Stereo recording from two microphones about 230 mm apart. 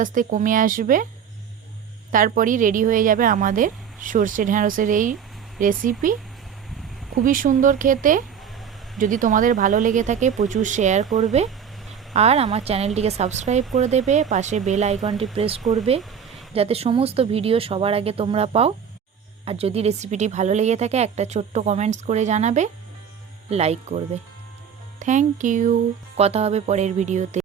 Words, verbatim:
আস্তে কমে আসবে, তারপরই রেডি হয়ে যাবে আমাদের সরষে ঢ্যাঁড়সের এই রেসিপি। খুবই সুন্দর খেতে। যদি তোমাদের ভালো লেগে থাকে প্রচুর শেয়ার করবে, আর আমার চ্যানেলটিকে সাবস্ক্রাইব করে দেবে, পাশে বেল আইকনটি প্রেস করবে যাতে সমস্ত ভিডিও সবার আগে তোমরা পাও। আর যদি রেসিপিটি ভালো লেগে থাকে একটা ছোট্ট কমেন্টস করে জানাবে, লাইক করবে। Thank you. কথা হবে পরের ভিডিওতে।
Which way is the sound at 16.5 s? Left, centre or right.
Right.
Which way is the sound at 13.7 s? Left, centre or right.
Right.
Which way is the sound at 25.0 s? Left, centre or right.
Right.